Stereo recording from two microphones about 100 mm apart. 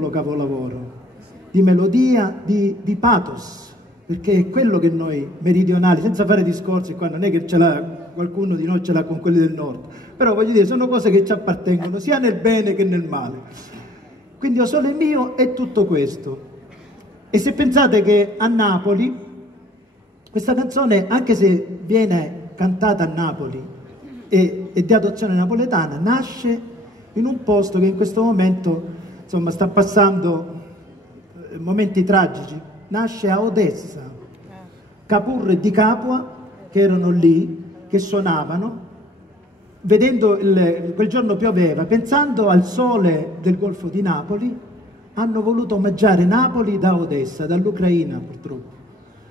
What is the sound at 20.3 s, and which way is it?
Speech, 40° right (ahead or behind).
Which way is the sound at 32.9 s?
35° right (ahead or behind).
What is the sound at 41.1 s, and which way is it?
A man's voice, 35° right (ahead or behind).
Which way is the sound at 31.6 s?
35° right (ahead or behind).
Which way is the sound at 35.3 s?
40° right (ahead or behind).